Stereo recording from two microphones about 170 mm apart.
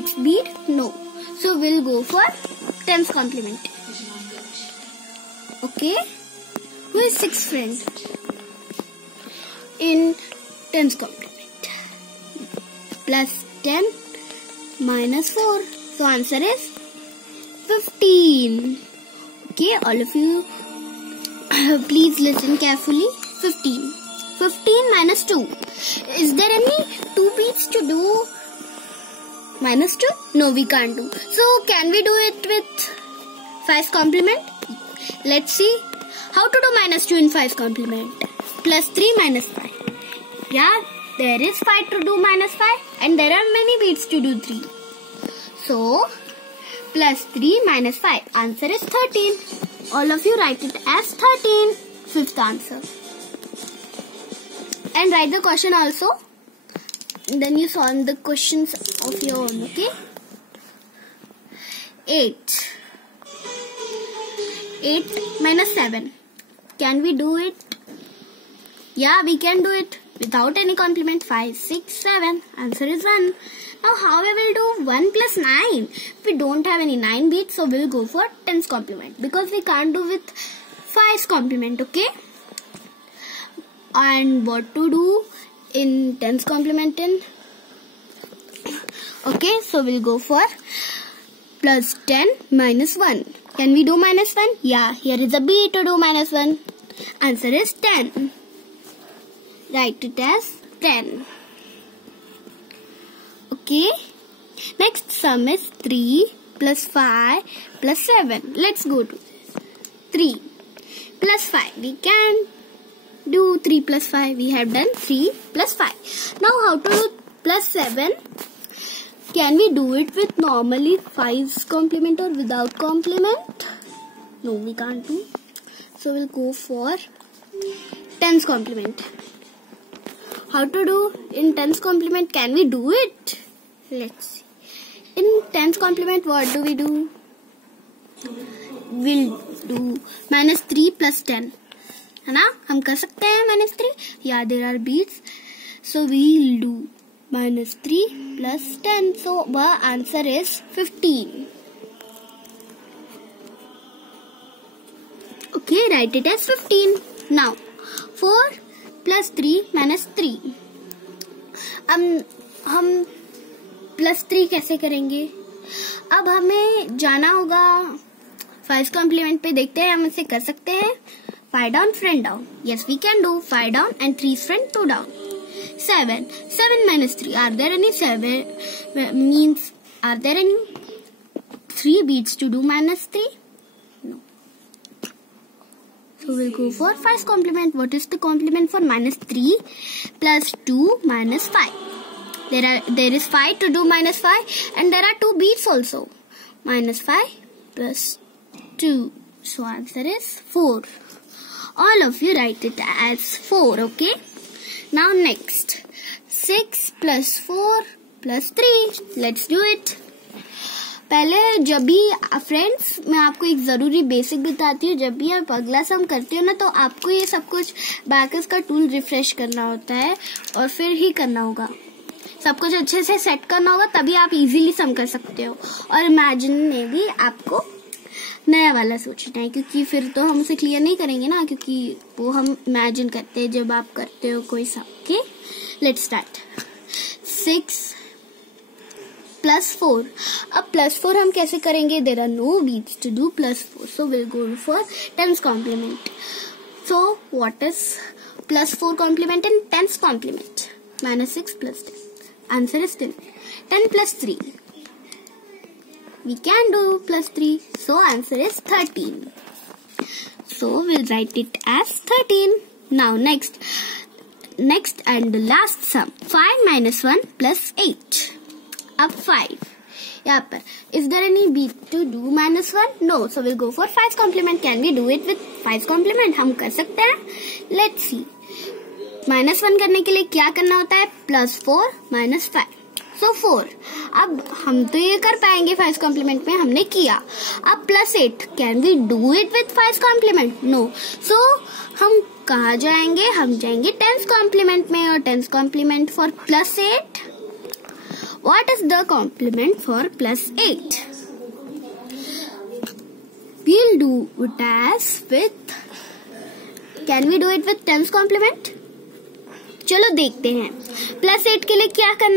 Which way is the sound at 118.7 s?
45° left (ahead or behind).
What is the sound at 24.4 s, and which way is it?
A child's voice, 80° left.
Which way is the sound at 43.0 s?
40° left (ahead or behind).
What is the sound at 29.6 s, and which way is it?
A child's voice, 60° left (ahead or behind).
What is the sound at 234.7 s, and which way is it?
Speech, 70° left (ahead or behind).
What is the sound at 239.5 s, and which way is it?
A woman's voice, 55° left (ahead or behind).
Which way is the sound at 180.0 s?
65° left (ahead or behind).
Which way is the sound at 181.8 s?
65° left (ahead or behind).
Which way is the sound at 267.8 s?
70° left (ahead or behind).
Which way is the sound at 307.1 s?
55° left (ahead or behind).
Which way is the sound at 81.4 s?
65° left (ahead or behind).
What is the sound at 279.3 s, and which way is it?
Speech, 40° left (ahead or behind).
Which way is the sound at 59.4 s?
50° left (ahead or behind).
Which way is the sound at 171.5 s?
45° left (ahead or behind).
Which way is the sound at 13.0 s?
50° left (ahead or behind).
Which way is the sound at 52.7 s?
45° left (ahead or behind).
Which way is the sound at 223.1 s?
65° left (ahead or behind).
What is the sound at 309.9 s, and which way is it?
A woman's voice, 45° left (ahead or behind).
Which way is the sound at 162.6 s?
60° left (ahead or behind).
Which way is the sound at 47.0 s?
45° left (ahead or behind).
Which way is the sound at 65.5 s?
90° left.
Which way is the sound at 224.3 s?
90° left.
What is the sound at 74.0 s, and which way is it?
Speech, 70° left (ahead or behind).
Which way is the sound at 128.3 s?
50° left (ahead or behind).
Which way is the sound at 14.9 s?
45° left (ahead or behind).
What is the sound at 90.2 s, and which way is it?
A woman's voice, 55° left (ahead or behind).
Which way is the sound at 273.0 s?
35° left (ahead or behind).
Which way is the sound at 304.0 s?
55° left (ahead or behind).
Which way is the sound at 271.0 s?
60° left (ahead or behind).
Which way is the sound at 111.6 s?
50° left (ahead or behind).